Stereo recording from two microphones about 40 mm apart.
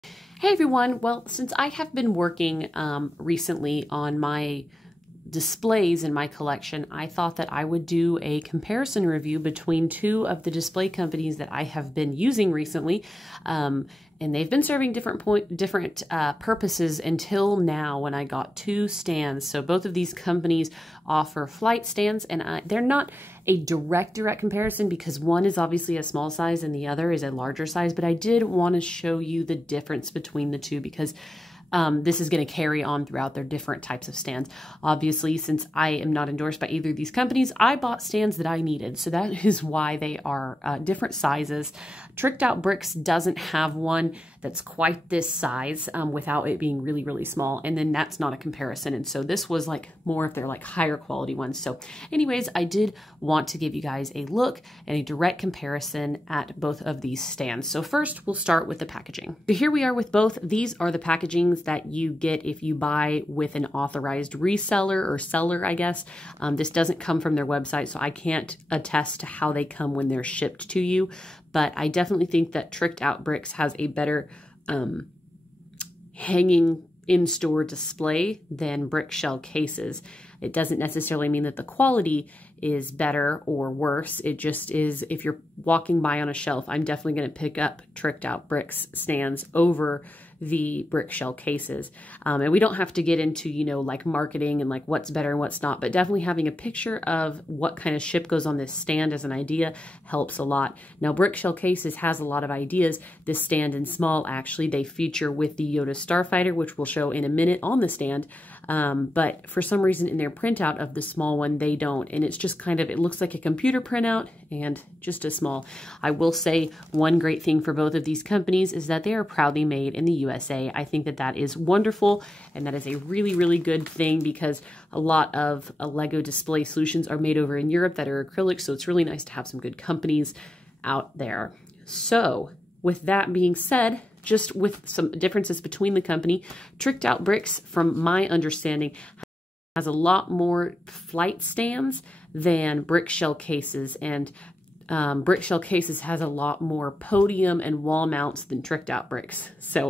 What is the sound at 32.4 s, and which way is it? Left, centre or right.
Speech, centre.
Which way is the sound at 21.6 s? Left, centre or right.
Centre.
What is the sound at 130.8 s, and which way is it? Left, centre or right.
Speech, left.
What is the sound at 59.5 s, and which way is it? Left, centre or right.
Speech, centre.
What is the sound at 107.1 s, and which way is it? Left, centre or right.
Speech, left.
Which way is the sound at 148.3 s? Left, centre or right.
Centre.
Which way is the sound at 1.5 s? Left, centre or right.
Centre.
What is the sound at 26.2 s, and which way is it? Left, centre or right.
Speech, centre.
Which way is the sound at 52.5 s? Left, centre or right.
Centre.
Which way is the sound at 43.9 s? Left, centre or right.
Right.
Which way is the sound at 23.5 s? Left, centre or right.
Right.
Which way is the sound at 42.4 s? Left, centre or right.
Right.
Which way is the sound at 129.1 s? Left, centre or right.
Left.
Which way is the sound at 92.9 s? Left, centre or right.
Left.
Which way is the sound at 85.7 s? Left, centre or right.
Left.